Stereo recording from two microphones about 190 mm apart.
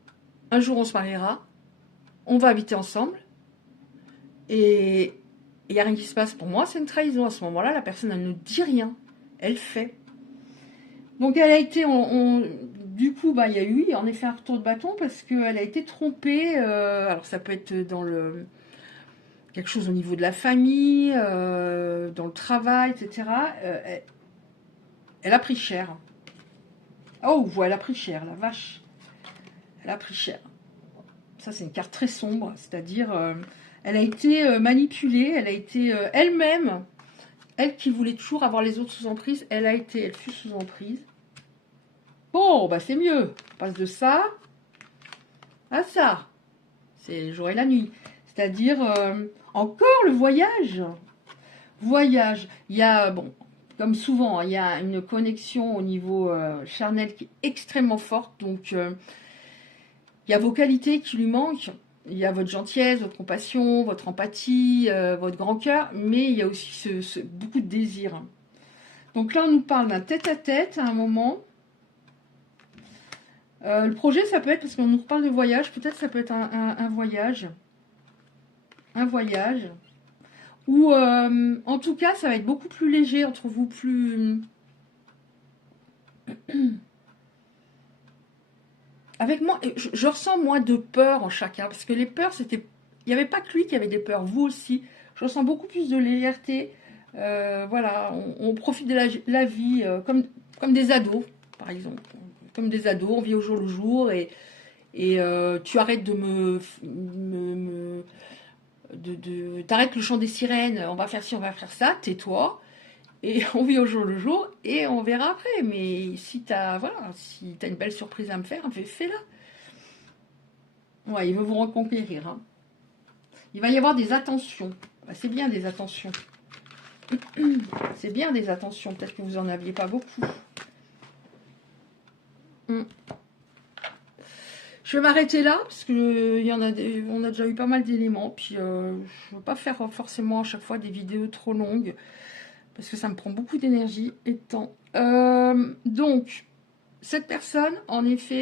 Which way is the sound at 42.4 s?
40° left (ahead or behind).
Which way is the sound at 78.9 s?
40° left (ahead or behind).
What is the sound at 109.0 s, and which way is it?
Speech, 40° left (ahead or behind).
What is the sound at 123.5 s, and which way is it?
Speech, 40° left (ahead or behind).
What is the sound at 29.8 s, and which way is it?
Speech, 40° left (ahead or behind).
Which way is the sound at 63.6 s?
40° left (ahead or behind).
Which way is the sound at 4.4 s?
40° left (ahead or behind).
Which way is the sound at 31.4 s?
40° left (ahead or behind).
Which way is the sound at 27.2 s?
40° left (ahead or behind).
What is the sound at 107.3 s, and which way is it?
Mantra, 35° left (ahead or behind).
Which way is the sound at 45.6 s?
45° left (ahead or behind).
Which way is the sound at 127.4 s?
40° left (ahead or behind).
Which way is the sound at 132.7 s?
50° left (ahead or behind).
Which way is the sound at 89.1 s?
40° left (ahead or behind).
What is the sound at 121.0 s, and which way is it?
Speech, 40° left (ahead or behind).